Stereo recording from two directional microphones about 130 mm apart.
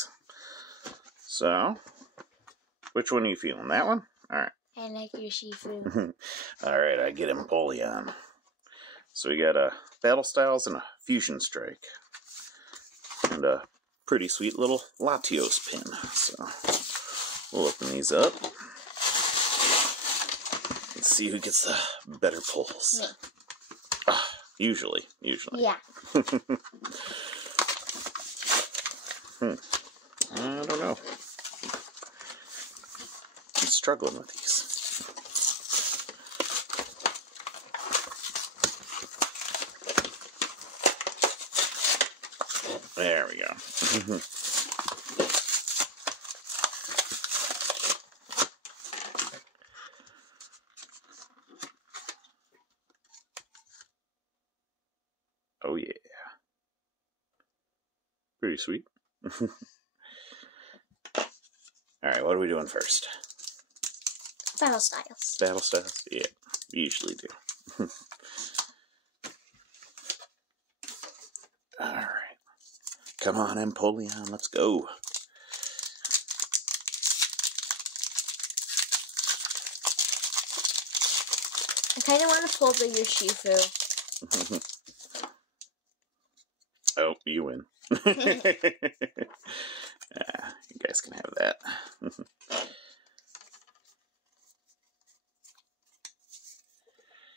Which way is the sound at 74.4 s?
50° right (ahead or behind).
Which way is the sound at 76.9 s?
20° left (ahead or behind).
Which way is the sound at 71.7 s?
45° right (ahead or behind).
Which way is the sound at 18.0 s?
15° right (ahead or behind).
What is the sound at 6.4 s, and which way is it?
Speech, 85° right.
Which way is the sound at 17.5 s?
30° right (ahead or behind).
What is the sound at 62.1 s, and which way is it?
Speech, 50° right (ahead or behind).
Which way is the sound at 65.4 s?
50° right (ahead or behind).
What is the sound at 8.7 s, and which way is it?
Speech, 35° right (ahead or behind).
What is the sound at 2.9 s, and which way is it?
Speech, 30° right (ahead or behind).